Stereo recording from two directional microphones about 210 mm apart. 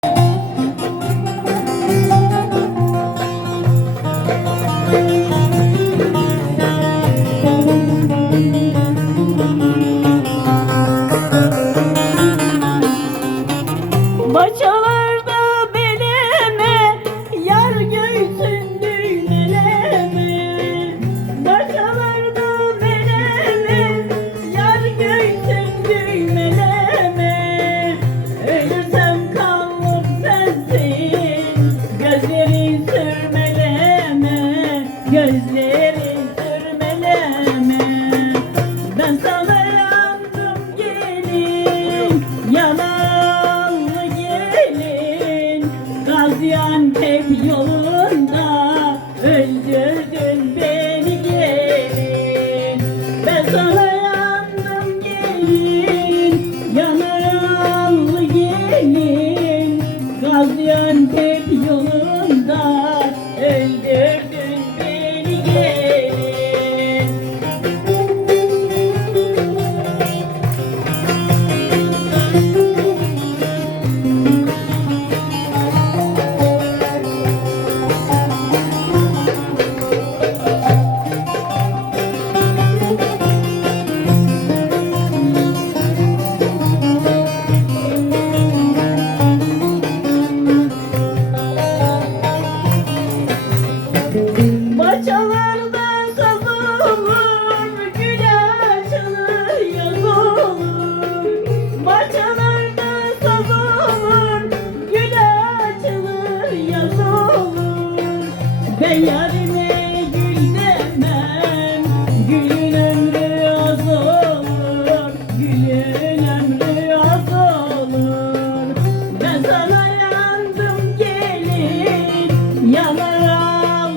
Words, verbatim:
Gözleri sürmeleme. Ben sana yandım gelin, yalanlı gelin. Gaziantep yolunda öldürdün beni gelin. Ben sana yandım gelin, yalanlı gelin. Gaziantep yolunda öldürdün. Bahçelerde saz olur, gül açılır, yaz olur. Bahçelerde saz olur, gül açılır, yaz olur. Ben yarime gül demem, gülün ömrü az olur, gülün ömrü az olur. Ben sana yandım gelin, yanar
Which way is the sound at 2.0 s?
5° left (ahead or behind).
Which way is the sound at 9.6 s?
25° left (ahead or behind).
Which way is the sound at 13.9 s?
10° right (ahead or behind).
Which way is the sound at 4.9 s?
20° left (ahead or behind).